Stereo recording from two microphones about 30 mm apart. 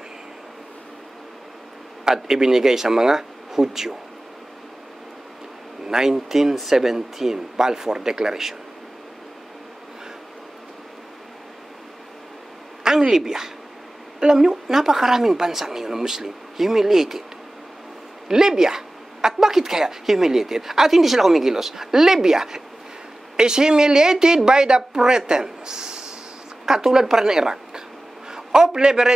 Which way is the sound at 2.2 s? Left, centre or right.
Centre.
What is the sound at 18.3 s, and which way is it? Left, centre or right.
A woman's voice, centre.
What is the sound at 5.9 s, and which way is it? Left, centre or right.
A man's voice, right.